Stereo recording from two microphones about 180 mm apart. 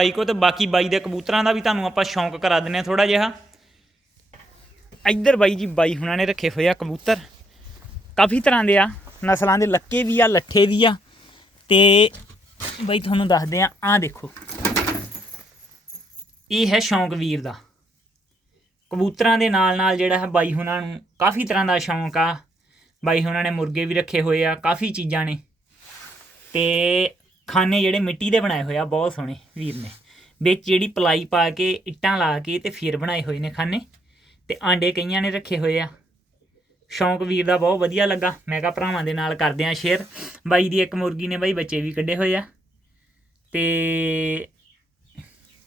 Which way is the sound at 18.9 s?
Centre (ahead or behind).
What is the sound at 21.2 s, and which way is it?
Speech, 15° right (ahead or behind).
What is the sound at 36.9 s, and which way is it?
Speech, 5° right (ahead or behind).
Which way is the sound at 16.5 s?
Centre (ahead or behind).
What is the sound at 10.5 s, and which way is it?
Speech, 25° left (ahead or behind).